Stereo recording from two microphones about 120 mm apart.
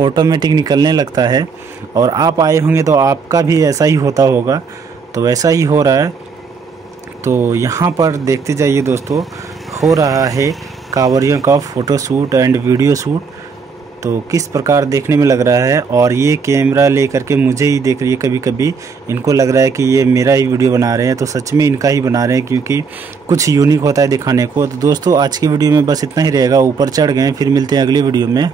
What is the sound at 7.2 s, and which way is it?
Speech, 20° right (ahead or behind).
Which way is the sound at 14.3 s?
30° right (ahead or behind).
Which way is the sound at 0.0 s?
35° right (ahead or behind).